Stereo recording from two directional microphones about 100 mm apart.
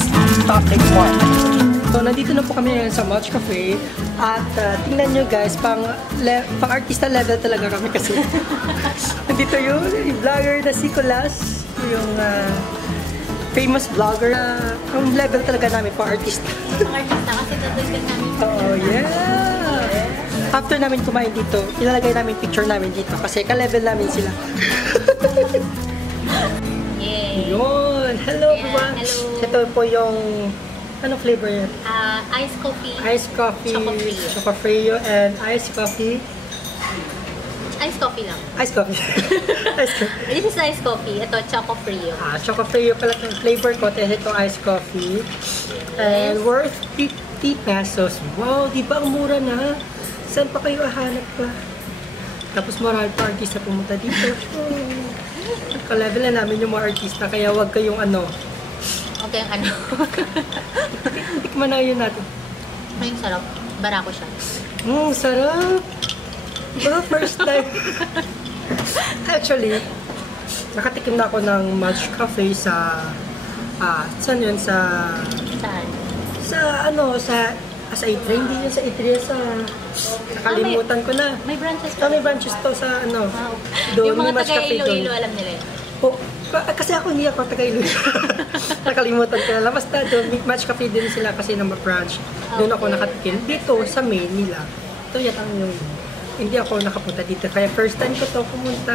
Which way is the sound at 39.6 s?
5° left (ahead or behind).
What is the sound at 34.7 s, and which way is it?
Speech, 10° left (ahead or behind).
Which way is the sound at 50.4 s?
15° left (ahead or behind).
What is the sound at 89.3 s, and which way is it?
Speech, 5° right (ahead or behind).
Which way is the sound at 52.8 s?
15° left (ahead or behind).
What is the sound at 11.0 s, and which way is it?
Speech, 25° left (ahead or behind).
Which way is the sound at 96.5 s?
10° left (ahead or behind).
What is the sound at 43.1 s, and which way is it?
A woman's voice, centre (ahead or behind).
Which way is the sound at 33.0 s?
15° left (ahead or behind).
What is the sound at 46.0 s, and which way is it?
Speech, 5° left (ahead or behind).